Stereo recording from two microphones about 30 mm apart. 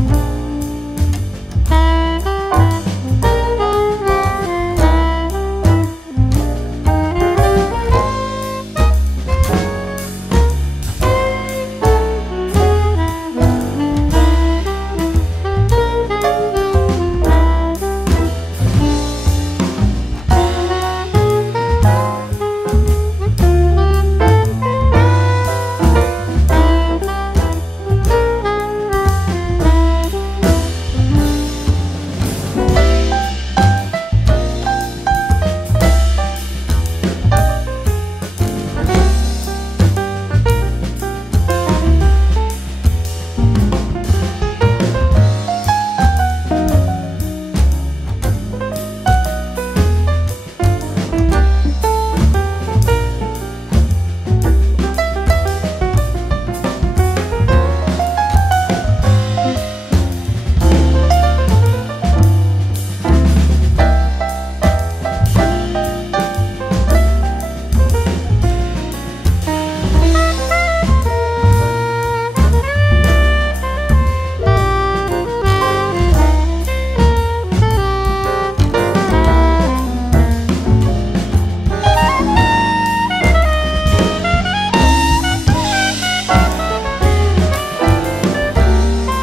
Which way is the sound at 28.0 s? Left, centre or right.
Centre.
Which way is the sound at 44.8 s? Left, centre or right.
Centre.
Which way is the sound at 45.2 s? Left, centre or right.
Centre.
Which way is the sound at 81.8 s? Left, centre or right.
Centre.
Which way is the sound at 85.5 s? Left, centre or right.
Right.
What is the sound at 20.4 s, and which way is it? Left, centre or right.
Music, right.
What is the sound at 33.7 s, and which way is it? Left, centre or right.
Music, centre.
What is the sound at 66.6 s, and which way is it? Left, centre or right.
Music, centre.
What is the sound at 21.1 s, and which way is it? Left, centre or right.
Music, centre.